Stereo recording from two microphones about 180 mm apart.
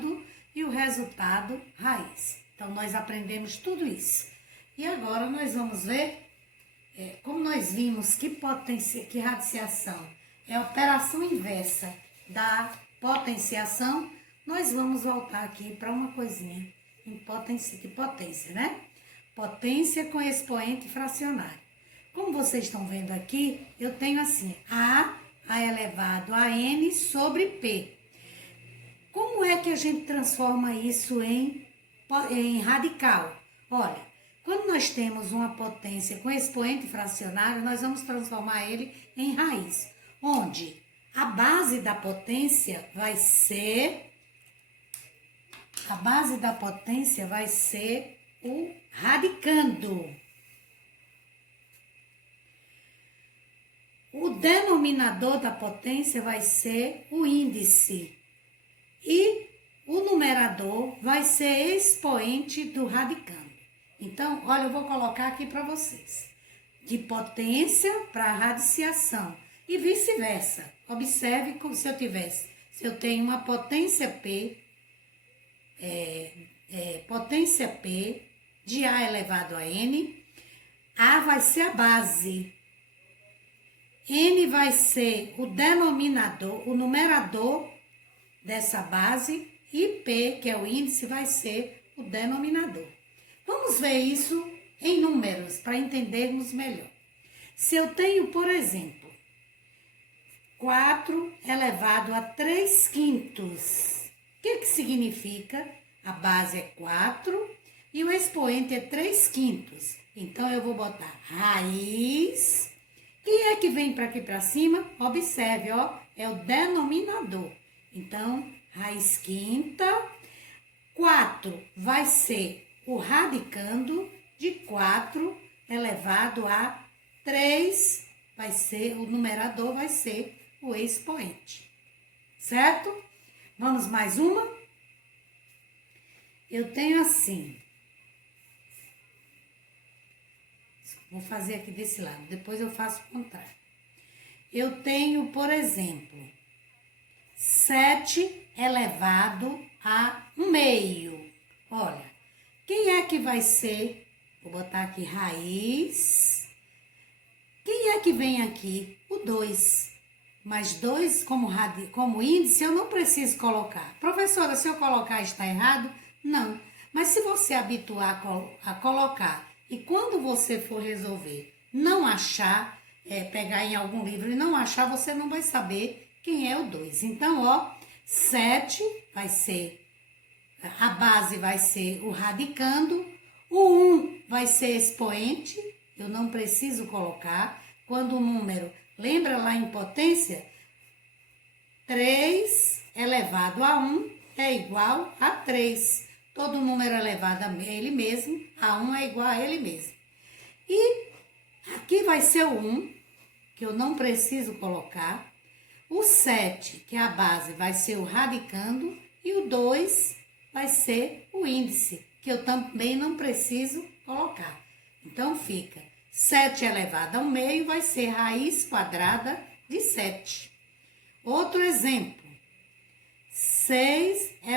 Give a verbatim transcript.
e o resultado, raiz. Então, nós aprendemos tudo isso. E agora, nós vamos ver, é, como nós vimos que, potencia, que radiciação é a operação inversa da potenciação, nós vamos voltar aqui para uma coisinha em potência, de potência, né? Potência com expoente fracionário. Como vocês estão vendo aqui, eu tenho assim, A, A elevado a N sobre P. Como é que a gente transforma isso em, em radical? Olha, quando nós temos uma potência com expoente fracionário, nós vamos transformar ele em raiz, onde a base da potência vai ser, a base da potência vai ser o radicando. O denominador da potência vai ser o índice. E o numerador vai ser expoente do radicando. Então, olha, eu vou colocar aqui para vocês. De potência para radiciação. E vice-versa. Observe como se eu tivesse. Se eu tenho uma potência P, é, é, potência P de A elevado a N, A vai ser a base. N vai ser o denominador, o numerador dessa base, e P, que é o índice, vai ser o denominador. Vamos ver isso em números, para entendermos melhor. Se eu tenho, por exemplo, quatro elevado a três quintos, o que que significa? A base é quatro e o expoente é três quintos. Então, eu vou botar raiz. Quem é que vem para aqui para cima? Observe, ó, é o denominador. Então, raiz quinta, quatro vai ser o radicando de quatro elevado a três, vai ser, o numerador vai ser o expoente, certo? Vamos mais uma? Eu tenho assim, vou fazer aqui desse lado, depois eu faço o contrário. Eu tenho, por exemplo, sete elevado a um meio. Olha, quem é que vai ser? Vou botar aqui raiz. Quem é que vem aqui? O dois. Mas dois como, como índice eu não preciso colocar. Professora, se eu colocar está errado? Não. Mas se você habituar a colocar e quando você for resolver não achar, é, pegar em algum livro e não achar, você não vai saber quem é o dois. Então, ó, sete vai ser, a base vai ser o radicando, o um vai ser expoente, eu não preciso colocar. Quando o número, lembra lá em potência? três elevado a um é igual a três. Todo número elevado a ele mesmo, a um é igual a ele mesmo. E aqui vai ser o um, que eu não preciso colocar. O sete, que é a base, vai ser o radicando. E o dois vai ser o índice, que eu também não preciso colocar. Então, fica sete elevado ao meio vai ser raiz quadrada de sete. Outro exemplo. seis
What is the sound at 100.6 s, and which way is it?
A woman's voice, 45° right (ahead or behind).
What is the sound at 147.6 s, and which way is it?
A woman's voice, 45° right (ahead or behind).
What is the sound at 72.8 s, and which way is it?
A woman's voice, 45° right (ahead or behind).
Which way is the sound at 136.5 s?
50° right (ahead or behind).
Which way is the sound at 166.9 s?
45° right (ahead or behind).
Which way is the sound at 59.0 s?
45° right (ahead or behind).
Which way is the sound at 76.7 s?
45° right (ahead or behind).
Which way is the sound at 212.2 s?
45° right (ahead or behind).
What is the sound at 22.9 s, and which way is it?
A woman's voice, 45° right (ahead or behind).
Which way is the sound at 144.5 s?
45° right (ahead or behind).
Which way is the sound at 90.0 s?
45° right (ahead or behind).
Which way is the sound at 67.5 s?
45° right (ahead or behind).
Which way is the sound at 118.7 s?
45° right (ahead or behind).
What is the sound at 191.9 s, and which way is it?
A woman's voice, 45° right (ahead or behind).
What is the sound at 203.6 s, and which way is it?
A woman's voice, 40° right (ahead or behind).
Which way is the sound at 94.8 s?
45° right (ahead or behind).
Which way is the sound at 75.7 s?
45° right (ahead or behind).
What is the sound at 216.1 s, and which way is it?
A woman's voice, 45° right (ahead or behind).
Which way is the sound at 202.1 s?
45° right (ahead or behind).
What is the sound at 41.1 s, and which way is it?
A woman's voice, 45° right (ahead or behind).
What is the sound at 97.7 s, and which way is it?
A woman's voice, 45° right (ahead or behind).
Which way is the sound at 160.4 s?
40° right (ahead or behind).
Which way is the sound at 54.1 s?
45° right (ahead or behind).